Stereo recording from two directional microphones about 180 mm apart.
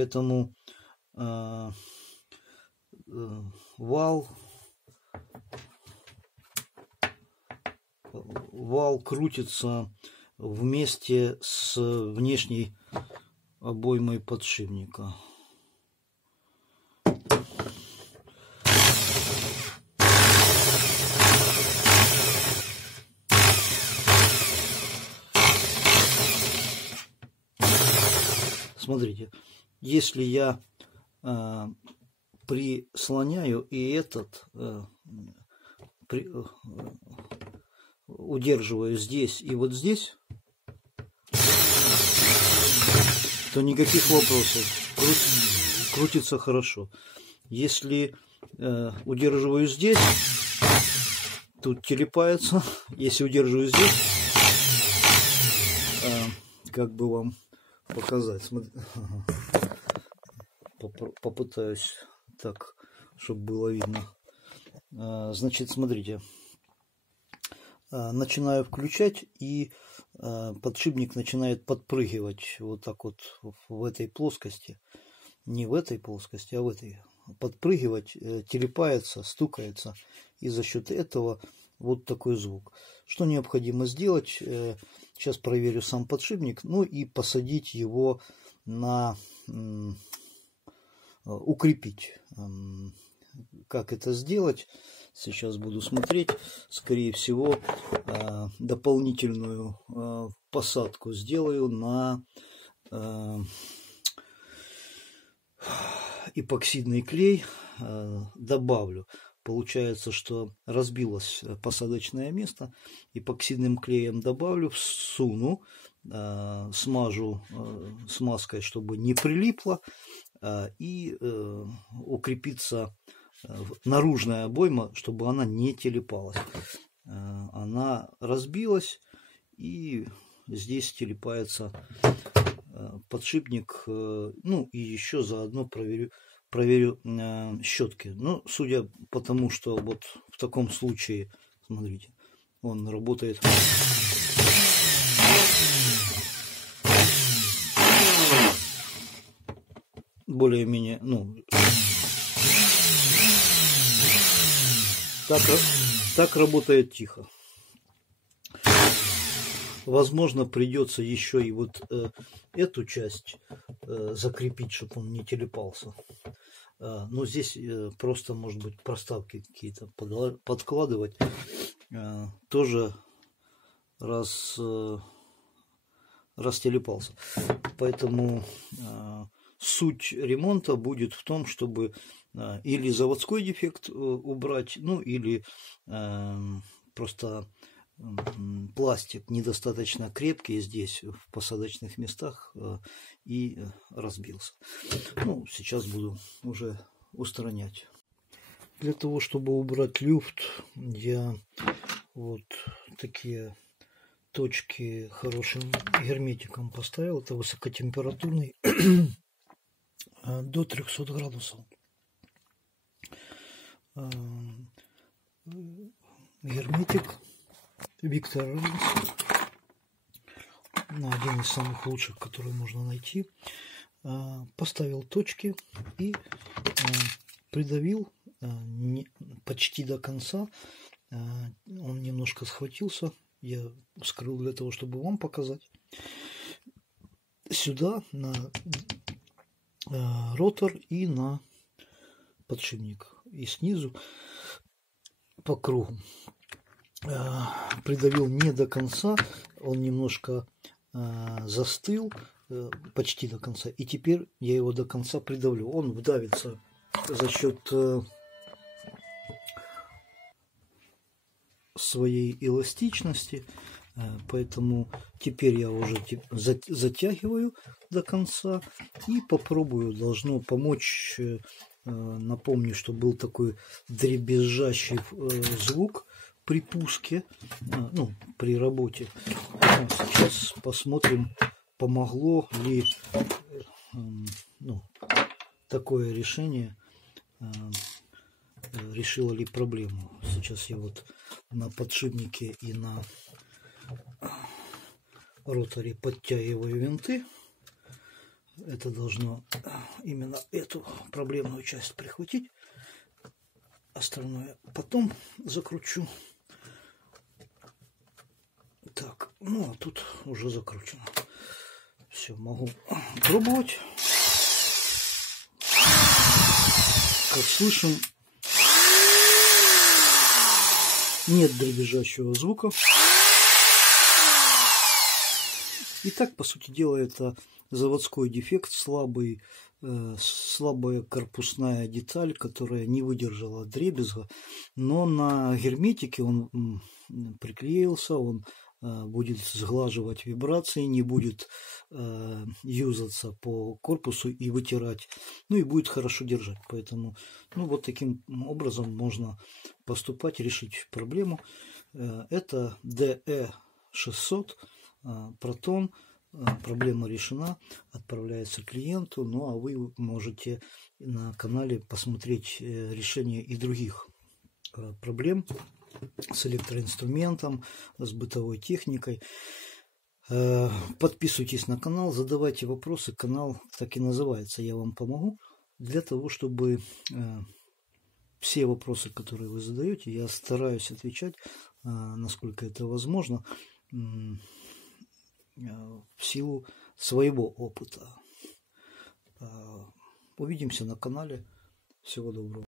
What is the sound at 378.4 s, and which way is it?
Speech, 45° left (ahead or behind).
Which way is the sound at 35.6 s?
30° left (ahead or behind).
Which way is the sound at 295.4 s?
55° left (ahead or behind).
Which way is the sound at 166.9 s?
50° left (ahead or behind).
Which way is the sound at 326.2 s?
40° left (ahead or behind).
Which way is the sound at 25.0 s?
Centre (ahead or behind).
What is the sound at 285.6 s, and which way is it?
Speech, 35° left (ahead or behind).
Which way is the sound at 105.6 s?
45° left (ahead or behind).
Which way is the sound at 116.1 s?
45° left (ahead or behind).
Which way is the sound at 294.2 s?
55° left (ahead or behind).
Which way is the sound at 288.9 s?
50° left (ahead or behind).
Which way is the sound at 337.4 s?
40° left (ahead or behind).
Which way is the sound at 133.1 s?
45° left (ahead or behind).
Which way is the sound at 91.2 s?
20° left (ahead or behind).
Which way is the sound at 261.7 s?
40° left (ahead or behind).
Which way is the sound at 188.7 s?
50° left (ahead or behind).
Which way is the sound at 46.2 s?
40° left (ahead or behind).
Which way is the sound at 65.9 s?
5° left (ahead or behind).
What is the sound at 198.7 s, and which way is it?
Speech, 15° left (ahead or behind).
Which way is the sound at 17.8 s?
35° left (ahead or behind).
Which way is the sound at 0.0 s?
30° left (ahead or behind).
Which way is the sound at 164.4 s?
40° left (ahead or behind).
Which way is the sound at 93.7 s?
20° left (ahead or behind).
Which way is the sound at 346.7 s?
40° left (ahead or behind).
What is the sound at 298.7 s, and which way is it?
Speech, 50° left (ahead or behind).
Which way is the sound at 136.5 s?
45° left (ahead or behind).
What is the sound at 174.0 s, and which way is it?
Speech, 30° left (ahead or behind).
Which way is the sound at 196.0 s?
25° left (ahead or behind).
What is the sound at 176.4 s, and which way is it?
Speech, 40° left (ahead or behind).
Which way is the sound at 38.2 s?
30° left (ahead or behind).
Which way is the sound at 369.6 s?
45° left (ahead or behind).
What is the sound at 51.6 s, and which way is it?
Speech, 30° left (ahead or behind).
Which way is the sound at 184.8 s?
45° left (ahead or behind).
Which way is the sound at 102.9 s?
35° left (ahead or behind).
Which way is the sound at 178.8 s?
40° left (ahead or behind).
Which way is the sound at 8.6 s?
35° left (ahead or behind).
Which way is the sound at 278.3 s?
40° left (ahead or behind).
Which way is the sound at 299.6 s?
55° left (ahead or behind).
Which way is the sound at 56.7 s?
30° left (ahead or behind).